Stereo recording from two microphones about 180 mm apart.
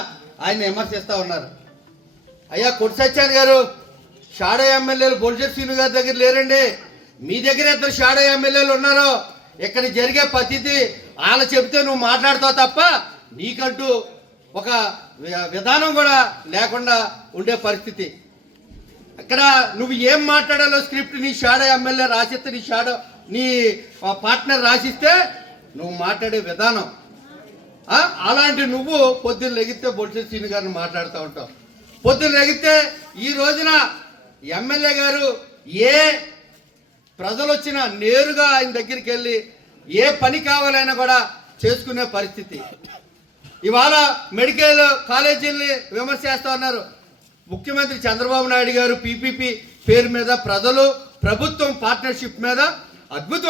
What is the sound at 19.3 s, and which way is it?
A man's voice, 10° left (ahead or behind).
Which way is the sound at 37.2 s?
Centre (ahead or behind).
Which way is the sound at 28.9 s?
5° left (ahead or behind).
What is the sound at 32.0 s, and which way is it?
A man's voice, 5° left (ahead or behind).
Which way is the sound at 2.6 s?
10° left (ahead or behind).